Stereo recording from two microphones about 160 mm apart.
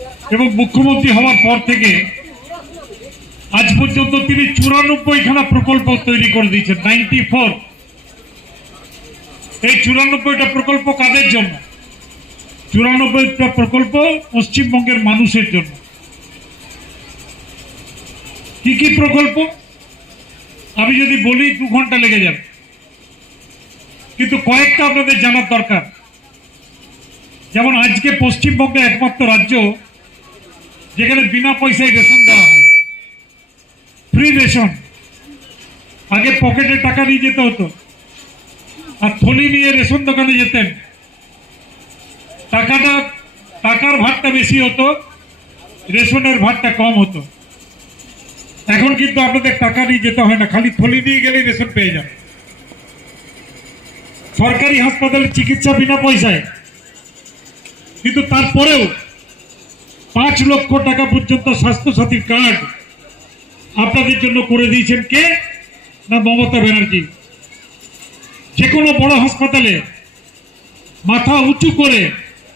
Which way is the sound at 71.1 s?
45° left (ahead or behind).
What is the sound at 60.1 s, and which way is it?
A man's voice, 40° left (ahead or behind).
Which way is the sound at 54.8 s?
45° left (ahead or behind).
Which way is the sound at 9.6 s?
45° left (ahead or behind).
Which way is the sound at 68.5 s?
45° left (ahead or behind).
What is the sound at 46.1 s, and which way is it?
A man's voice, 40° left (ahead or behind).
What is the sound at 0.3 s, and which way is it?
Speech, 45° left (ahead or behind).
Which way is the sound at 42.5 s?
45° left (ahead or behind).